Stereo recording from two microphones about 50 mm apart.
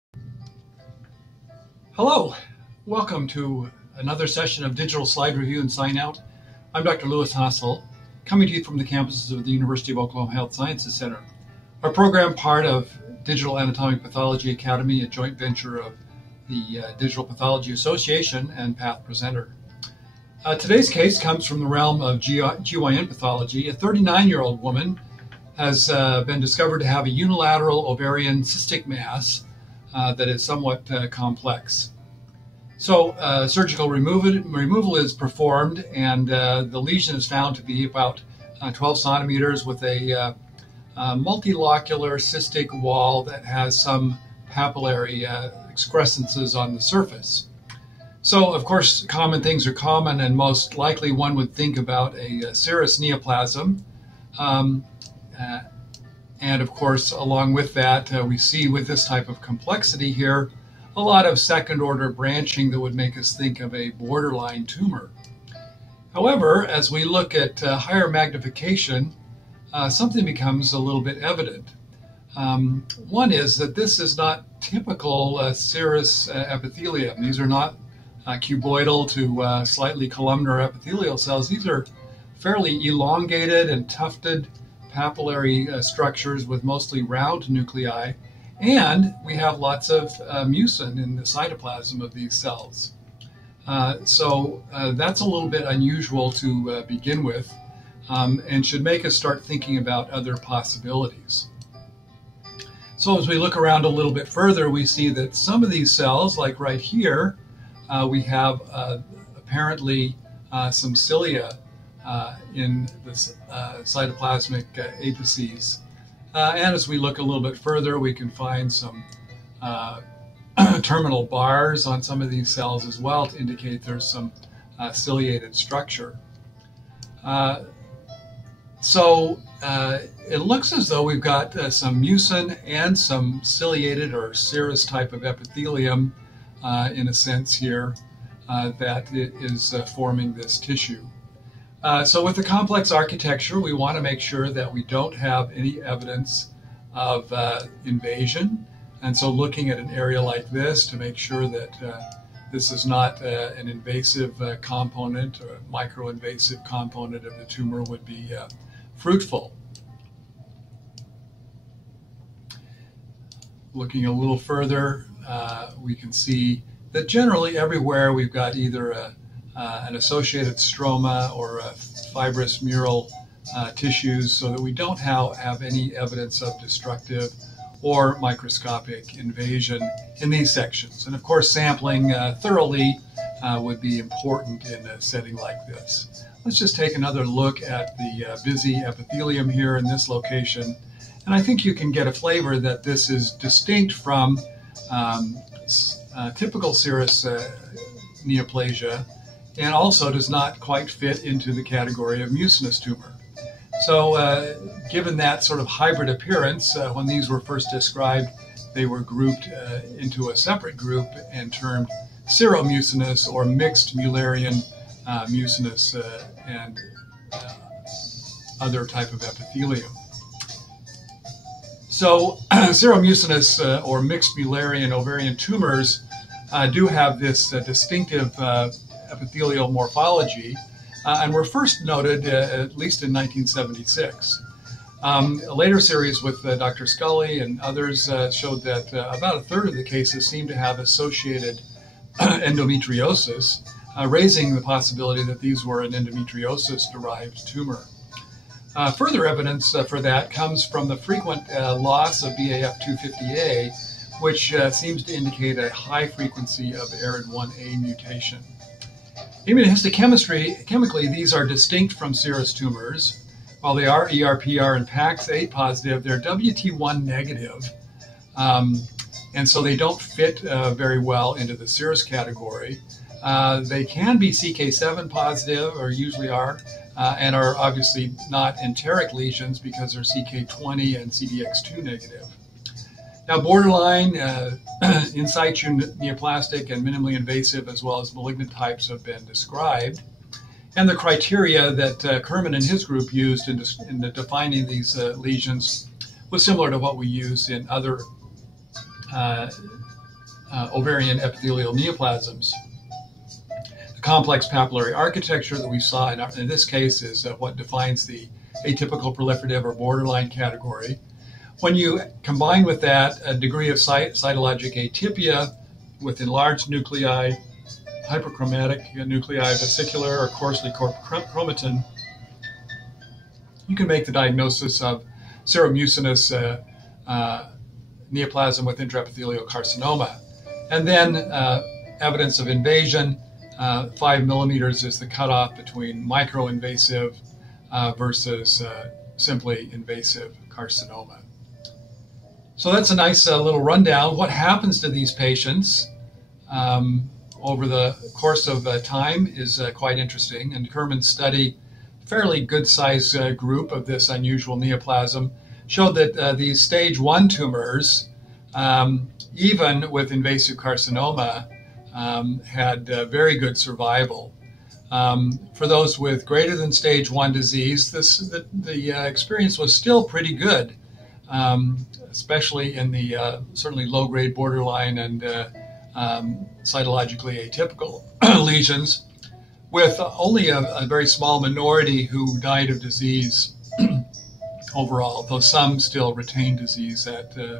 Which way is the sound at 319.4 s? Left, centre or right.
Centre.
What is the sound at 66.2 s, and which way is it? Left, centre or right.
Speech, right.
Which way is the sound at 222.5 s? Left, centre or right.
Right.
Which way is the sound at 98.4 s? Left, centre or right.
Right.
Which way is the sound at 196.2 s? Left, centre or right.
Right.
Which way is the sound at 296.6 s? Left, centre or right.
Right.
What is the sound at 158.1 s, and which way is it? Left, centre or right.
Speech, right.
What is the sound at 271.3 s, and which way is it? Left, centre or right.
Speech, right.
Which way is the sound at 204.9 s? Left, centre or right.
Right.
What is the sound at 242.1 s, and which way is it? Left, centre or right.
Speech, right.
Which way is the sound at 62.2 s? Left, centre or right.
Right.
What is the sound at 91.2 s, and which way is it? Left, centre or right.
Speech, right.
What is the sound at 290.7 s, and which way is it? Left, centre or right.
Speech, right.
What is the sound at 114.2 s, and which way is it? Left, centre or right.
Speech, right.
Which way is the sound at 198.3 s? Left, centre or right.
Right.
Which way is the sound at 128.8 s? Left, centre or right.
Right.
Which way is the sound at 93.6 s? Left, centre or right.
Right.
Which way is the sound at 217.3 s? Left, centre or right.
Centre.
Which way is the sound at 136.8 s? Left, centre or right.
Right.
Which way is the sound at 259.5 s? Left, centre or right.
Right.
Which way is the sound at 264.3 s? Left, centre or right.
Right.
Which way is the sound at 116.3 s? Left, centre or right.
Right.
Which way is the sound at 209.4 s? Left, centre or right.
Right.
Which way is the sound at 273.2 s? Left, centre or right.
Right.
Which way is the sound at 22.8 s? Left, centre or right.
Right.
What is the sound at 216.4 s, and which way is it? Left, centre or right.
Speech, right.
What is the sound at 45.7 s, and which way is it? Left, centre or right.
Speech, right.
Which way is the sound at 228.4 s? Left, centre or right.
Right.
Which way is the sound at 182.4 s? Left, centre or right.
Right.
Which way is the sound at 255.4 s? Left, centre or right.
Right.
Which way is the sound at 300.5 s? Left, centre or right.
Right.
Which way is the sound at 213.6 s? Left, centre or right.
Right.